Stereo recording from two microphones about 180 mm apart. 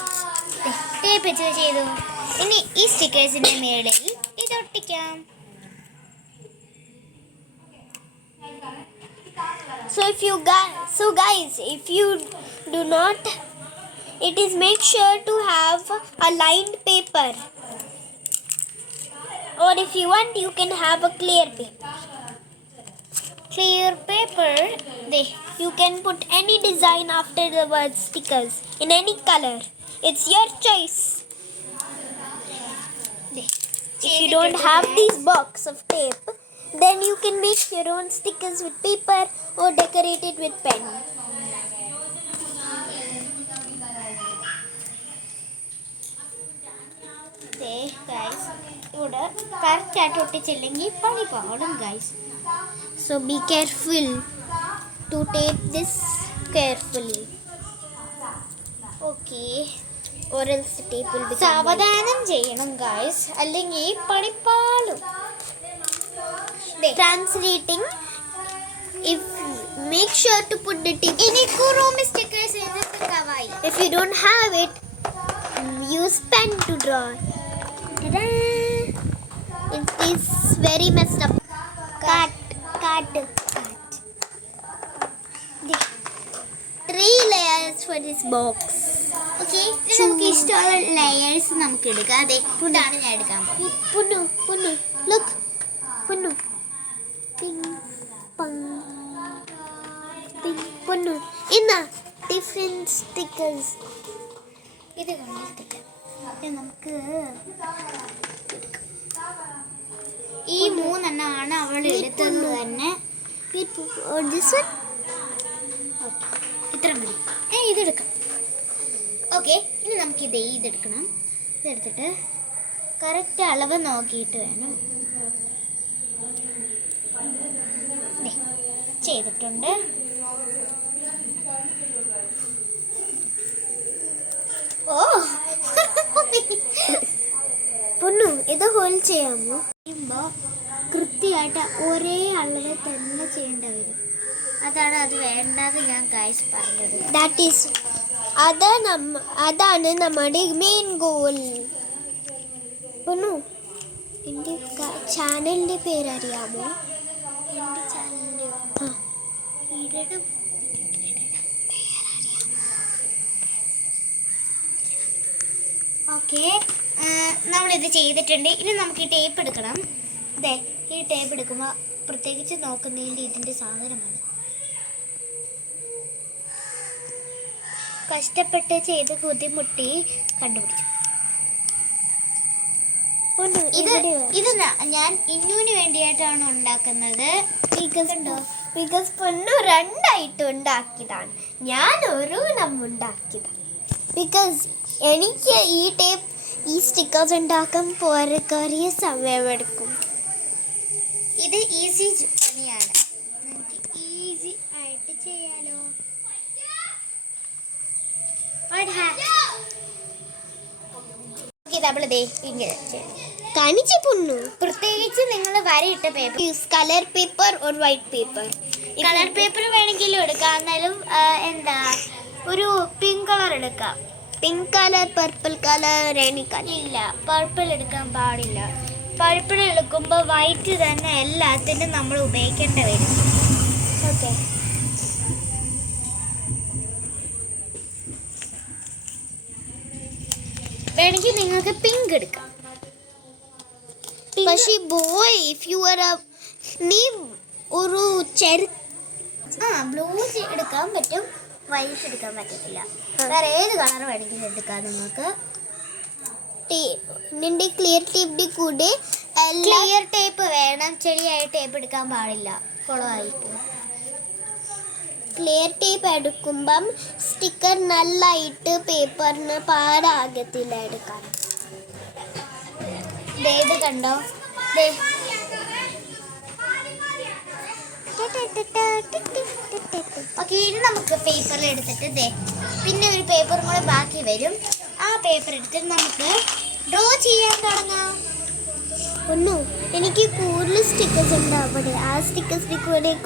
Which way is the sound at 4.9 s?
90° right.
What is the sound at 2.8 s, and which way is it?
Speech, 90° right.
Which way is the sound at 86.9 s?
5° left (ahead or behind).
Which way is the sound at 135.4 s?
35° right (ahead or behind).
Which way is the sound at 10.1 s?
Centre (ahead or behind).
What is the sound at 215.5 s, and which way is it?
A child's voice, 60° right (ahead or behind).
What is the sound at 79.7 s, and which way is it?
Child singing, 5° left (ahead or behind).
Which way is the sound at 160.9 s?
65° right (ahead or behind).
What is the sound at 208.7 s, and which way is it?
A child's voice, 60° right (ahead or behind).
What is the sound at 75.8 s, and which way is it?
A child's voice, 15° left (ahead or behind).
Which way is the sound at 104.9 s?
50° right (ahead or behind).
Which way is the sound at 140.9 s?
35° right (ahead or behind).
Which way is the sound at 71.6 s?
40° right (ahead or behind).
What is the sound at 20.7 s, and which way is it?
A child's voice, centre (ahead or behind).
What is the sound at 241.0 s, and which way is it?
A child's voice, 55° right (ahead or behind).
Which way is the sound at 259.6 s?
40° right (ahead or behind).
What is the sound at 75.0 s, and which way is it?
Music, 10° right (ahead or behind).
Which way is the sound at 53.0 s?
5° left (ahead or behind).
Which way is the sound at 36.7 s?
10° left (ahead or behind).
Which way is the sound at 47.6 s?
40° right (ahead or behind).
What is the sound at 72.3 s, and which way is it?
A child's voice, 60° right (ahead or behind).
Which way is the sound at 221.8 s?
5° left (ahead or behind).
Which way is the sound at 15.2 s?
Centre (ahead or behind).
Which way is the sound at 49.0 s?
35° right (ahead or behind).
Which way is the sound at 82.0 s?
5° right (ahead or behind).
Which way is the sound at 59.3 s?
40° right (ahead or behind).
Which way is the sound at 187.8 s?
40° left (ahead or behind).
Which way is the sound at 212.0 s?
50° right (ahead or behind).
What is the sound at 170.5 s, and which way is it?
A child's voice, 40° right (ahead or behind).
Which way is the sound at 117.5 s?
50° right (ahead or behind).